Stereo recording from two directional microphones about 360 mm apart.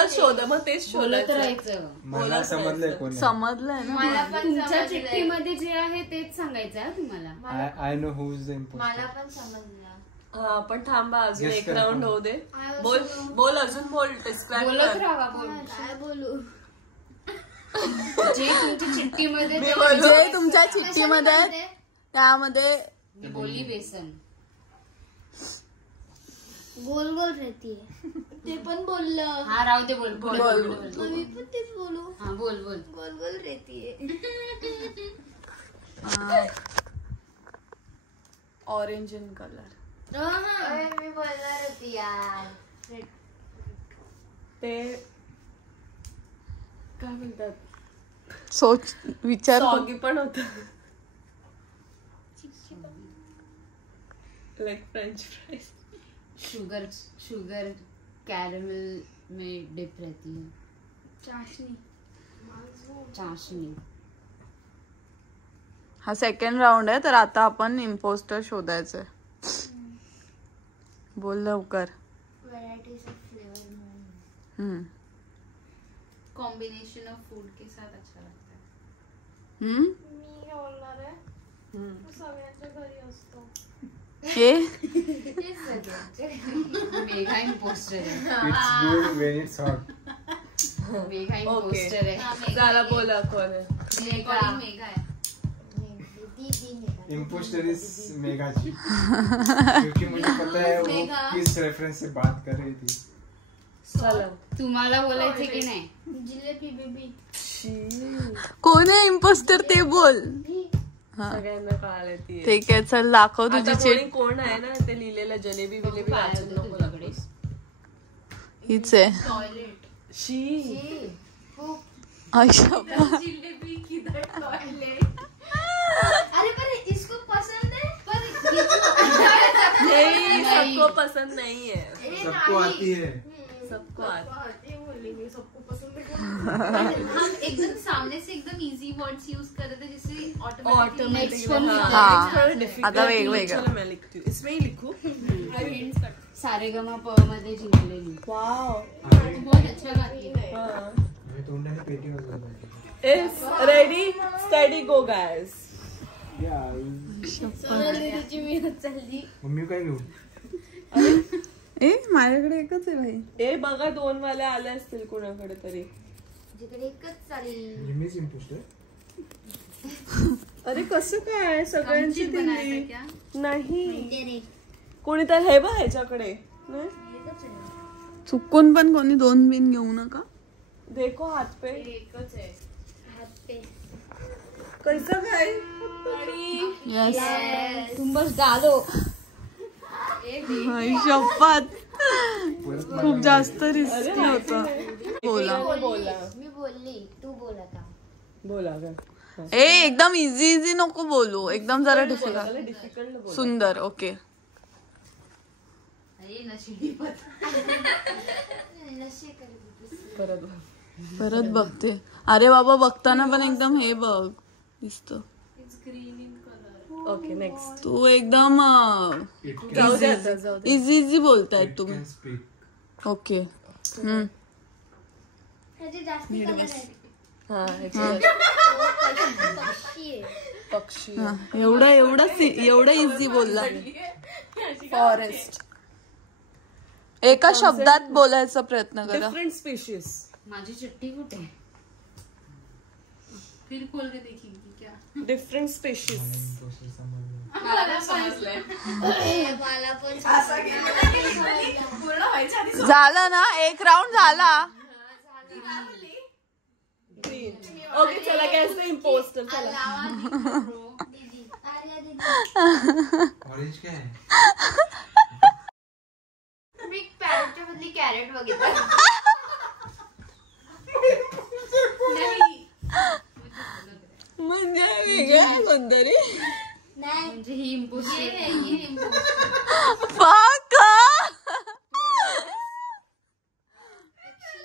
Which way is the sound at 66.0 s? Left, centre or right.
Centre.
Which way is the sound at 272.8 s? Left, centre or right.
Centre.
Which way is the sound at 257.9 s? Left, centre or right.
Right.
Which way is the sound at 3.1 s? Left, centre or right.
Centre.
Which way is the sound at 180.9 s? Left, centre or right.
Centre.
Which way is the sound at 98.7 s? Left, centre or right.
Centre.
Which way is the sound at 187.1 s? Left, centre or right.
Centre.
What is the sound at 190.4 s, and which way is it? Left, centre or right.
A woman's voice, centre.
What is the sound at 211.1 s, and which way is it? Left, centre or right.
A woman's voice, centre.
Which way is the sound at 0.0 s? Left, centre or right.
Right.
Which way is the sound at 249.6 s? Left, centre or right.
Left.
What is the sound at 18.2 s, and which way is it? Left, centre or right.
A woman's voice, centre.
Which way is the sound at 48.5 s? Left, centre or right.
Centre.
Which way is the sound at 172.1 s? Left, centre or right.
Centre.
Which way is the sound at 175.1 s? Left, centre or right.
Centre.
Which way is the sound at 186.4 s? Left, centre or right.
Centre.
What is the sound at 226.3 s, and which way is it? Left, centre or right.
A woman's voice, left.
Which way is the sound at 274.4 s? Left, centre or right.
Centre.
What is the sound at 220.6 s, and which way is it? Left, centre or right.
A woman's voice, centre.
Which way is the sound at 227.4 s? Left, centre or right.
Right.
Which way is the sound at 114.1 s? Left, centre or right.
Right.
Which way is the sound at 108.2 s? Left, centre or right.
Centre.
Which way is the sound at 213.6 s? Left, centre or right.
Centre.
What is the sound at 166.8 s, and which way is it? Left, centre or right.
A woman's voice, centre.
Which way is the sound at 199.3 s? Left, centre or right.
Centre.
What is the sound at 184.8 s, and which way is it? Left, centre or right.
A woman's voice, right.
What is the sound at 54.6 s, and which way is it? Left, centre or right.
A woman's voice, centre.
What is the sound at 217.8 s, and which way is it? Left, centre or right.
A woman's voice, centre.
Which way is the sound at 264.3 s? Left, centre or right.
Centre.